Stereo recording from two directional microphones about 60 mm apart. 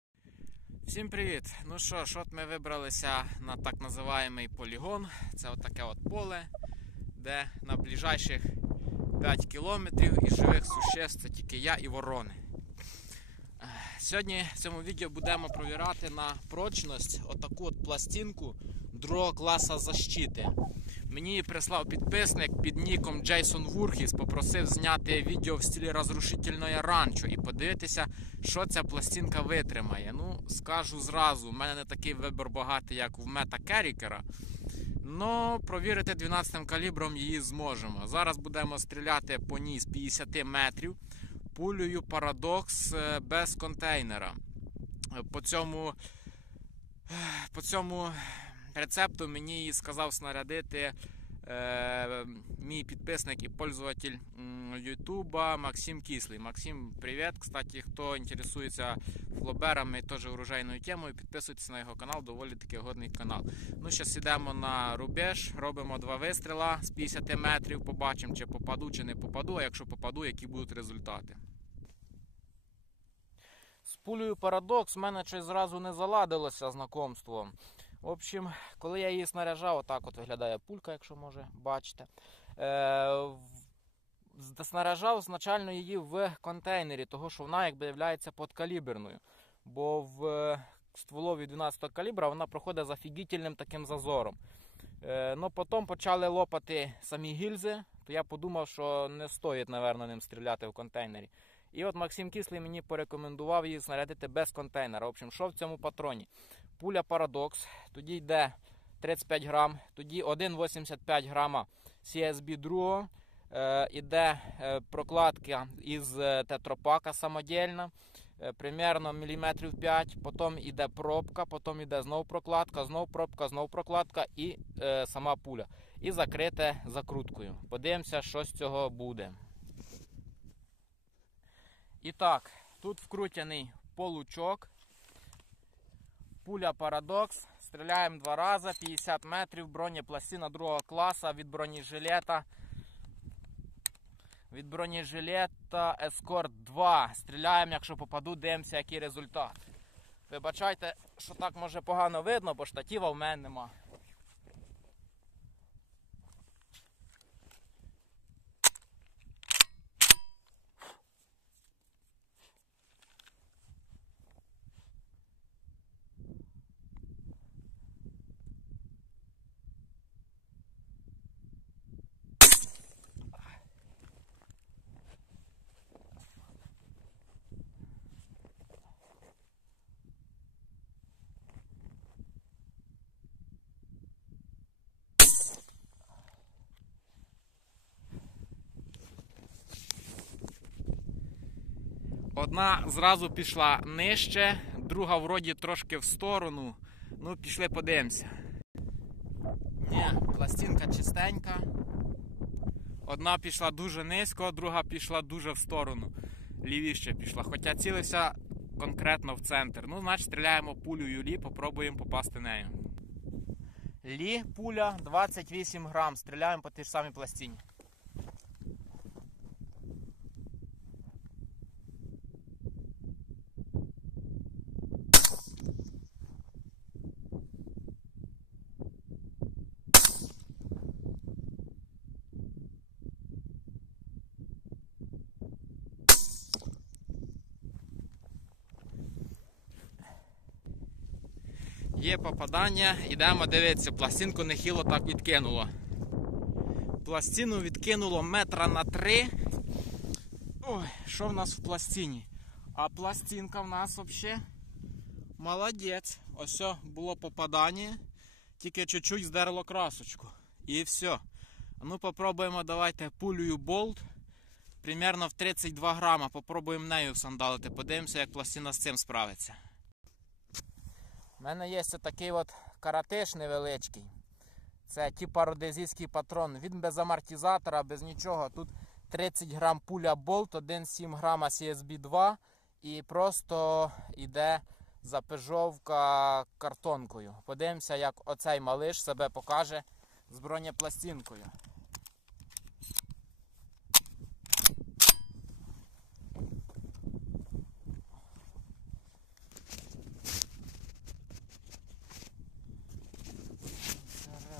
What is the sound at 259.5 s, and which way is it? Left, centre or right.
Speech, left.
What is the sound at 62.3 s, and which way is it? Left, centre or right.
Speech, right.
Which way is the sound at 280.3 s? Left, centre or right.
Right.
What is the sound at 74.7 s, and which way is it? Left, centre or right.
Speech, centre.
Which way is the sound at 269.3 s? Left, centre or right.
Centre.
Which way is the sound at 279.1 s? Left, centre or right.
Centre.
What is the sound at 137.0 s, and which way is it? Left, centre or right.
Speech, right.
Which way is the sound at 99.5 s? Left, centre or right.
Centre.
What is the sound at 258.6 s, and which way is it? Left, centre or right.
Speech, left.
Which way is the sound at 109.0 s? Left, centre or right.
Centre.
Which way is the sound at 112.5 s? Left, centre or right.
Right.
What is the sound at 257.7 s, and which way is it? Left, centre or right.
Speech, left.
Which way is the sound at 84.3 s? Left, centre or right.
Right.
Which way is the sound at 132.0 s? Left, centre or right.
Right.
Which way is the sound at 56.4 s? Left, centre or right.
Centre.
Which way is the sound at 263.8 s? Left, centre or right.
Centre.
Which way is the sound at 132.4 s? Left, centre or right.
Centre.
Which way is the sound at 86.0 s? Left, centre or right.
Centre.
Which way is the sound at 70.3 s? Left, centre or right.
Right.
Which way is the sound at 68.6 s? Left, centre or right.
Right.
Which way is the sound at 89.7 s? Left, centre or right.
Right.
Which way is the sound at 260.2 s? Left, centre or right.
Left.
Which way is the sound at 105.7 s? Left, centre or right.
Centre.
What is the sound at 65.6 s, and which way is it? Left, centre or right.
Speech, right.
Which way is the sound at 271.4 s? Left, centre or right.
Centre.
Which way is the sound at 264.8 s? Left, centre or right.
Left.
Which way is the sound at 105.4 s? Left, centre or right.
Centre.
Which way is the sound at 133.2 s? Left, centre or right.
Centre.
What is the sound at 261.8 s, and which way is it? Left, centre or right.
Speech, left.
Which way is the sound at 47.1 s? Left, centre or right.
Right.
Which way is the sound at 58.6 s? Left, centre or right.
Right.